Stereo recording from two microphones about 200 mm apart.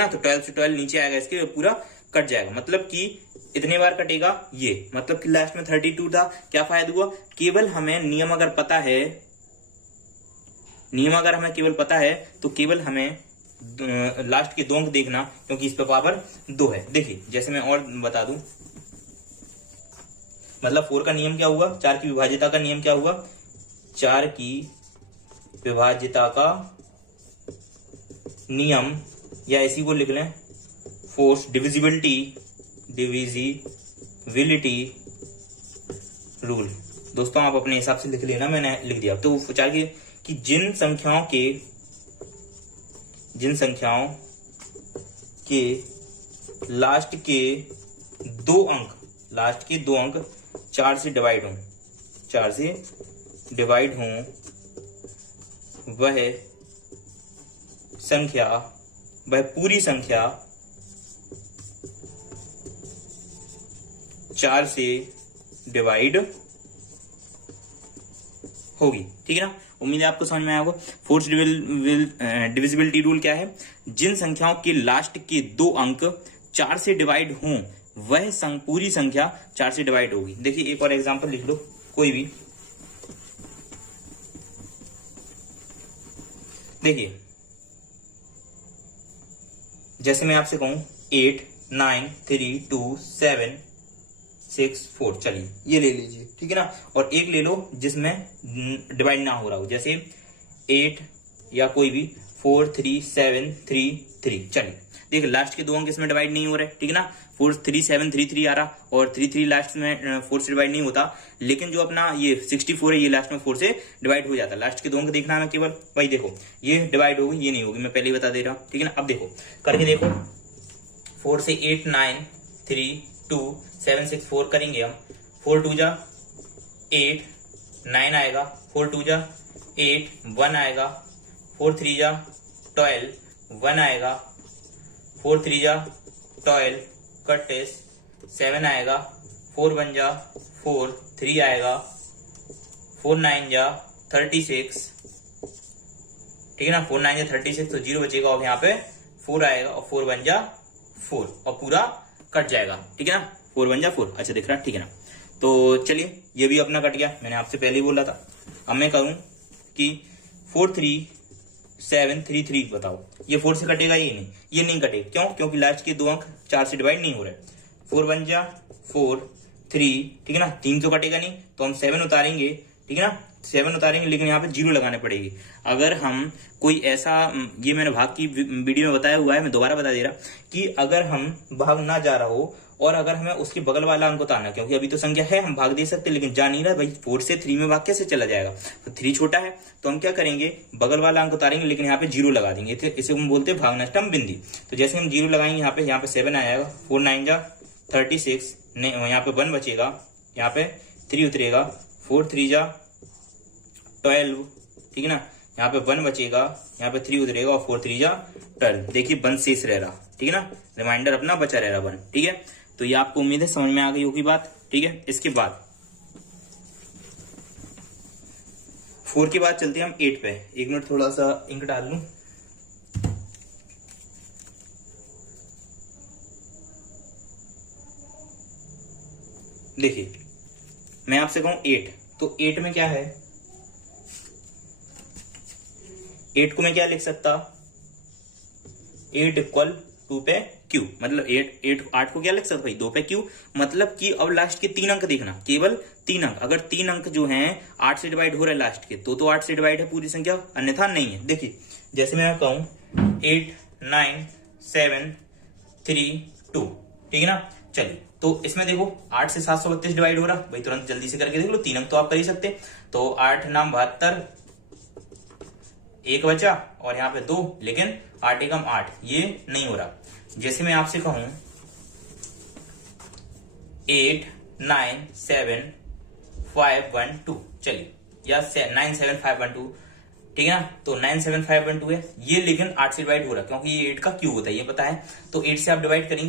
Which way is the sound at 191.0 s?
55° left (ahead or behind).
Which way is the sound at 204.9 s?
55° left (ahead or behind).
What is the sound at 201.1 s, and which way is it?
Speech, 55° left (ahead or behind).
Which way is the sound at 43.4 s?
55° left (ahead or behind).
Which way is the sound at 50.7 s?
60° left (ahead or behind).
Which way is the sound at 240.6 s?
50° left (ahead or behind).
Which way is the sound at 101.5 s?
55° left (ahead or behind).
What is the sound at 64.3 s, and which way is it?
A man's voice, 55° left (ahead or behind).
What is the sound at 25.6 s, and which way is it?
Speech, 55° left (ahead or behind).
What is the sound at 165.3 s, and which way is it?
Speech, 55° left (ahead or behind).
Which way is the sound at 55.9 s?
50° left (ahead or behind).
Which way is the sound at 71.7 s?
35° left (ahead or behind).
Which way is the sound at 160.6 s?
55° left (ahead or behind).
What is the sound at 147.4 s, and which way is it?
Speech, 60° left (ahead or behind).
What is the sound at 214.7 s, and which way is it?
Speech, 35° left (ahead or behind).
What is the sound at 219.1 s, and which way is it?
Speech, 55° left (ahead or behind).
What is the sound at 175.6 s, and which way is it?
A man's voice, 45° left (ahead or behind).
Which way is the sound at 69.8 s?
30° left (ahead or behind).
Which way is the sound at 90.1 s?
55° left (ahead or behind).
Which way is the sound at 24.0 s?
60° left (ahead or behind).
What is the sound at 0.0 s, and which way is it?
A man's voice, 55° left (ahead or behind).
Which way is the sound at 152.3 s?
65° left (ahead or behind).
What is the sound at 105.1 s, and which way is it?
A man's voice, 55° left (ahead or behind).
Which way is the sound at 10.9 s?
40° left (ahead or behind).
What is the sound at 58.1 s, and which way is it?
A man's voice, 55° left (ahead or behind).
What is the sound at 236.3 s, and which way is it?
Speech, 60° left (ahead or behind).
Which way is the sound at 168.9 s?
55° left (ahead or behind).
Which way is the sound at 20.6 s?
50° left (ahead or behind).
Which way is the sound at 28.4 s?
55° left (ahead or behind).